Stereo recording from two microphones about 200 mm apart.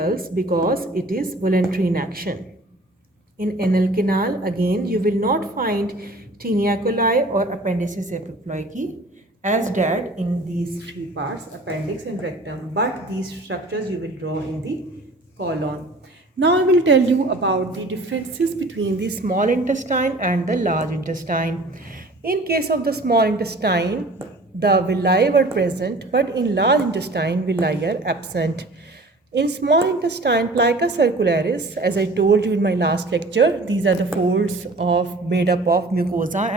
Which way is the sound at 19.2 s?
40° right (ahead or behind).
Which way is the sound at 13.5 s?
65° right (ahead or behind).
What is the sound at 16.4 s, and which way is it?
A woman's voice, 65° right (ahead or behind).